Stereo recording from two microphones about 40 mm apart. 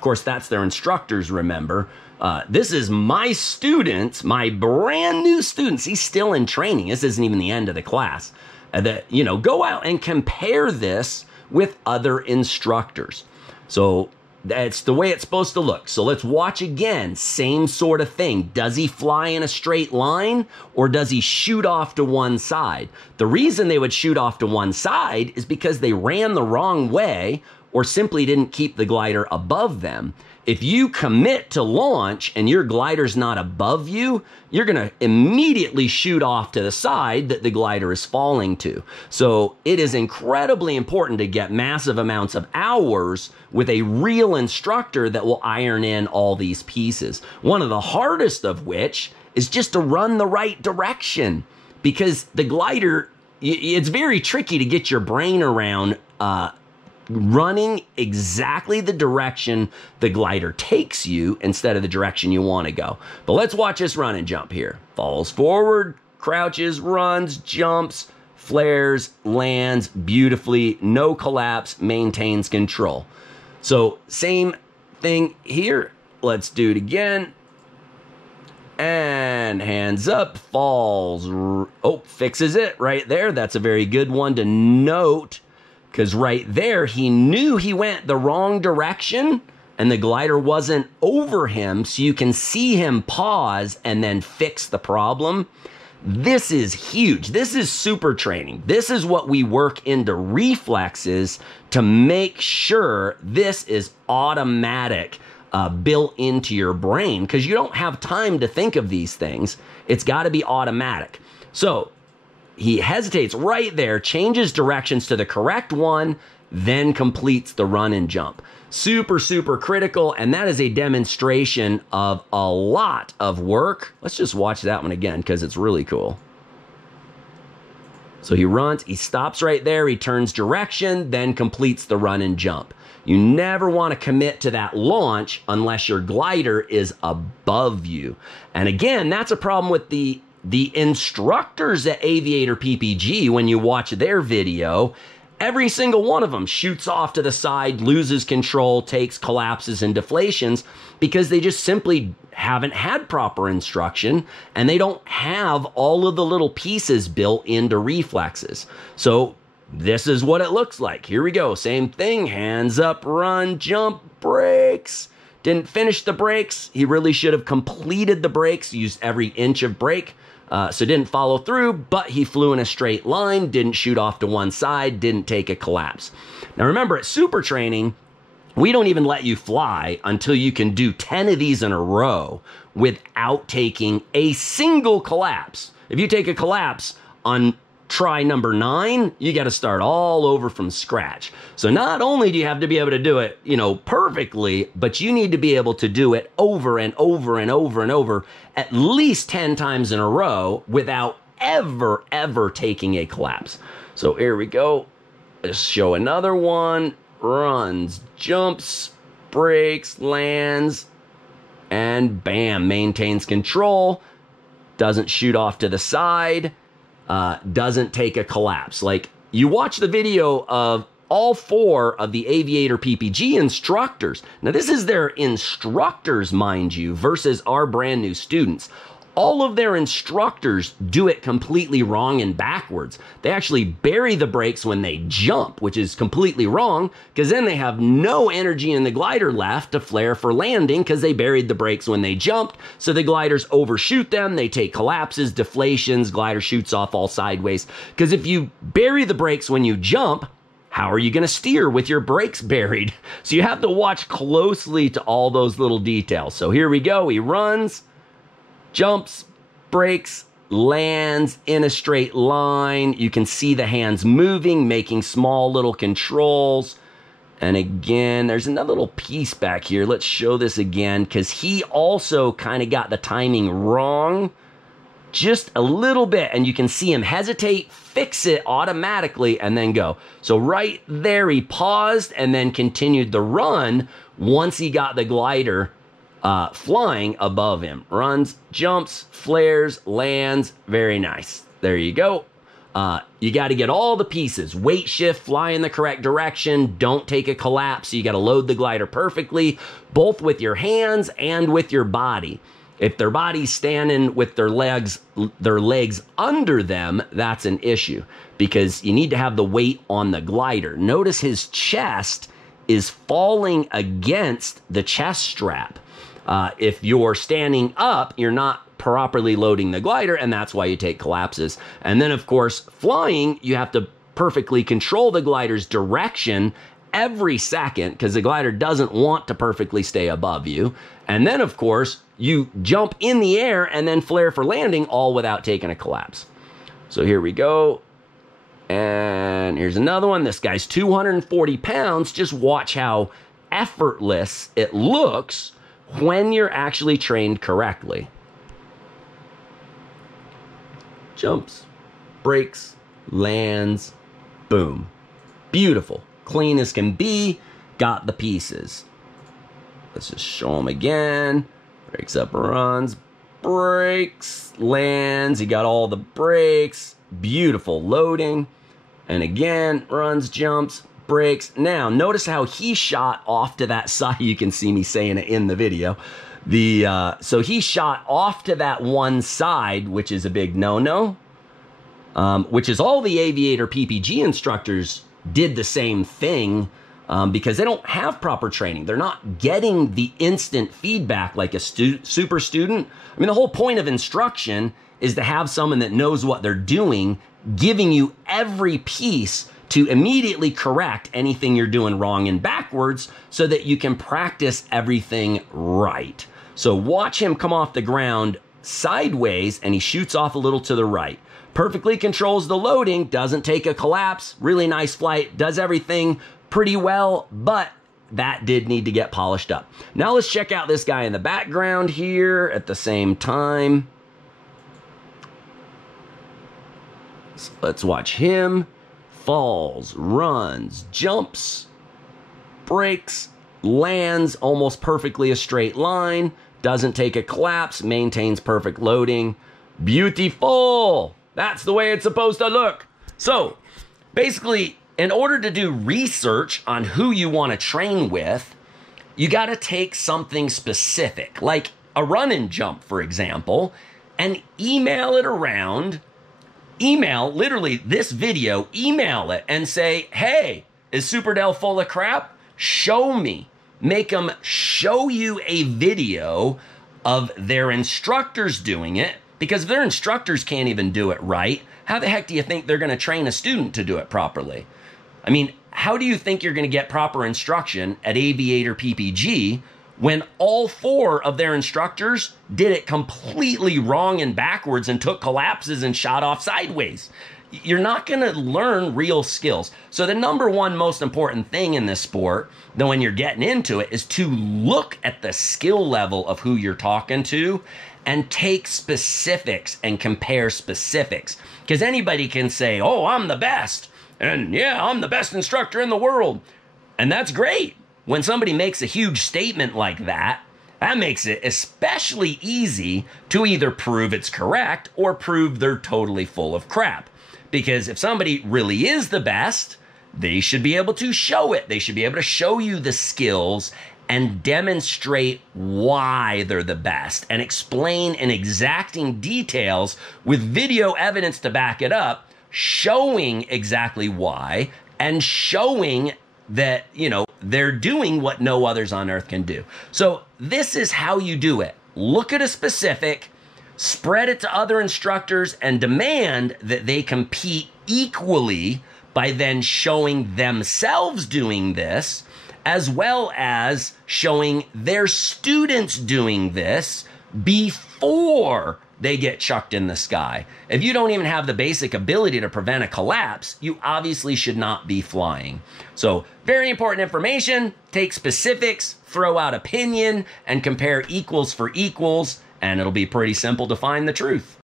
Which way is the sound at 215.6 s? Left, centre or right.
Centre.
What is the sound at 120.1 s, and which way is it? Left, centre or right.
Speech, right.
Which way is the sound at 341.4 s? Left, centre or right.
Centre.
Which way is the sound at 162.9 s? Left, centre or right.
Centre.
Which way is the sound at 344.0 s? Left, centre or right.
Centre.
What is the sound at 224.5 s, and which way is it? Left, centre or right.
Speech, centre.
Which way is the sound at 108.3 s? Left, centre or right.
Centre.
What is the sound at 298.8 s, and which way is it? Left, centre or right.
Speech, right.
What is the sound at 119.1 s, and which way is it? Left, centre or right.
Speech, right.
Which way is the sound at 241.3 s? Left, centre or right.
Centre.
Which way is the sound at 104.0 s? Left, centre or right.
Centre.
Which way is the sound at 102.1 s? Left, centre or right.
Centre.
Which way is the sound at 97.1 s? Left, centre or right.
Centre.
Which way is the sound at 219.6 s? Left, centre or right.
Centre.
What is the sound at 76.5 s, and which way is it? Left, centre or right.
Speech, centre.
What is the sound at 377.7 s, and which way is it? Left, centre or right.
Speech, right.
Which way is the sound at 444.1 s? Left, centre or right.
Centre.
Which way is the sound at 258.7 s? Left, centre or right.
Centre.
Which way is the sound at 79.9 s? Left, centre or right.
Centre.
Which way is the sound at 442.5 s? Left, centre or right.
Right.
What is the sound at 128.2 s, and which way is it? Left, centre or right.
Speech, centre.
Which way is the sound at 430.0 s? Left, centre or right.
Right.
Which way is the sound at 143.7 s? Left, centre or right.
Centre.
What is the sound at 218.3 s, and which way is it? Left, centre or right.
Speech, centre.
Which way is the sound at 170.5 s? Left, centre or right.
Centre.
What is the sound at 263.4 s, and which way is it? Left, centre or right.
Speech, centre.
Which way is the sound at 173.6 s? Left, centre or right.
Centre.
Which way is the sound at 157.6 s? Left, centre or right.
Centre.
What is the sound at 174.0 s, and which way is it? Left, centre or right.
Speech, centre.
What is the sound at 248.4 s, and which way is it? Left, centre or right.
Speech, centre.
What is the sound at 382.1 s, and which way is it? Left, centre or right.
Speech, centre.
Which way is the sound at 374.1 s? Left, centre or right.
Right.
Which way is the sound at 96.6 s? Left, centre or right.
Centre.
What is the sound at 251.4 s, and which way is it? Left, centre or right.
Speech, right.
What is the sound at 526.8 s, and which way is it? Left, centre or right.
Speech, right.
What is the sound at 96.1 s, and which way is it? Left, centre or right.
Speech, centre.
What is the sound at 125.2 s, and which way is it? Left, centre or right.
Speech, left.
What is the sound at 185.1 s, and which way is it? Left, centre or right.
Speech, centre.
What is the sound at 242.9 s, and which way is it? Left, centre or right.
Speech, centre.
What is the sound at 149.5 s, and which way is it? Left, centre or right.
Speech, centre.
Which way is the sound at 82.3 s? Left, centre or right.
Centre.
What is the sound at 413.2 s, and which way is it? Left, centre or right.
Speech, centre.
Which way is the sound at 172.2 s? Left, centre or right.
Centre.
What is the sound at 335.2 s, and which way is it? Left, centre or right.
Speech, centre.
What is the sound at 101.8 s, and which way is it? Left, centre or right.
Speech, right.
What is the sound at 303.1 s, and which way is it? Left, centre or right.
Speech, centre.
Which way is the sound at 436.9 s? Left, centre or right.
Centre.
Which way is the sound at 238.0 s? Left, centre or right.
Centre.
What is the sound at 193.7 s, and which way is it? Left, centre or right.
Speech, right.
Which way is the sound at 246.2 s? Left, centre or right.
Centre.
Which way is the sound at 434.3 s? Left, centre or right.
Centre.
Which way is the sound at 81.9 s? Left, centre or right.
Centre.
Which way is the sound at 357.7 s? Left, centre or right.
Centre.